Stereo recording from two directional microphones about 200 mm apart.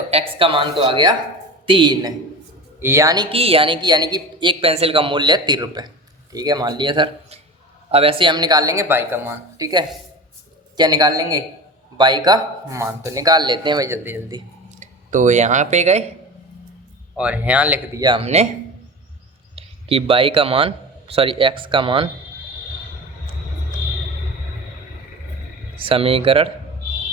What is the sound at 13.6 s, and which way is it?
Speech, 20° right (ahead or behind).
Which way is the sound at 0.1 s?
30° right (ahead or behind).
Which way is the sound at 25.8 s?
30° right (ahead or behind).